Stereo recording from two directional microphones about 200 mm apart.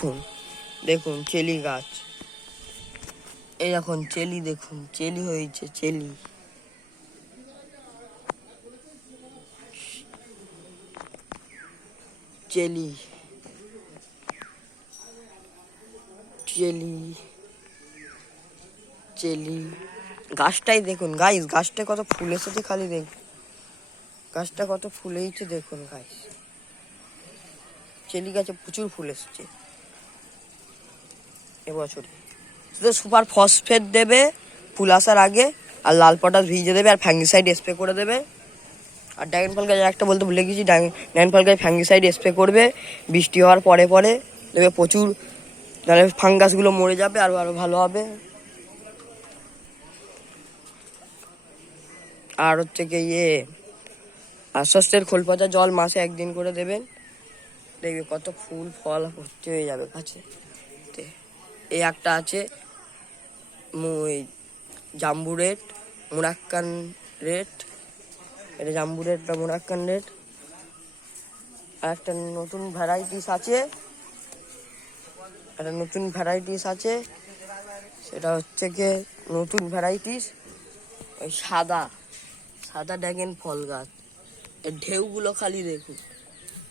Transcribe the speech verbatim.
দেখুন দেখুন চেলি গাছ, এই দেখুন চেলি, দেখুন চেলি হয়েছে, চেলি। চেলি চেলি চেলি গাছটাই দেখুন গাইস, গাছটা কত ফুল এসেছে, খালি দেখুন গাছটা কত ফুল হয়েছে দেখুন গাইস। চেলি গাছে প্রচুর ফুল এসেছে এবছরে। শুধু সুপার ফসফেট দেবে ফুল আসার আগে, আর লাল পটাশ ভিজে দেবে, আর ফ্যাঙ্গিসাইড স্প্রে করে দেবে। আর ড্রাগন ফল গাছে একটা বলতে ভুলে গেছি, ড্রাগন ফল গাছে ফ্যাঙ্গিসাইড স্প্রে করবে বৃষ্টি হওয়ার পরে পরে, দেবে প্রচুর, তাহলে ফাঙ্গাসগুলো মরে যাবে, আরও আরও ভালো হবে। আর হচ্ছে কি ইয়ে আর শস্যের খোল পচা জল মাসে একদিন করে দেবেন, দেখবে কত ফুল ফল হচ্ছে হয়ে যাবে গাছে। এই একটা আছে জাম্বু রেড, মোরাক্কান রেড, এটা জাম্বু রেড বা মোরাক্কান রেড। আর একটা নতুন ভ্যারাইটিস আছে, একটা নতুন ভ্যারাইটিস আছে, সেটা হচ্ছে কি নতুন ভ্যারাইটিস ওই সাদা সাদা ড্রাগন ফল গাছ। এর ঢেউগুলো খালি দেখুন,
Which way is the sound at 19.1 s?
Centre (ahead or behind).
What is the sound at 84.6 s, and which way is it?
Speech, 25° right (ahead or behind).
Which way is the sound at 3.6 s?
Centre (ahead or behind).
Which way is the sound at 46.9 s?
Centre (ahead or behind).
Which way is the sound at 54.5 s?
15° right (ahead or behind).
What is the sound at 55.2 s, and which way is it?
Speech, 25° left (ahead or behind).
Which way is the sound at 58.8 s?
10° right (ahead or behind).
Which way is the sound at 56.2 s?
5° right (ahead or behind).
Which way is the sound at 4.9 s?
20° right (ahead or behind).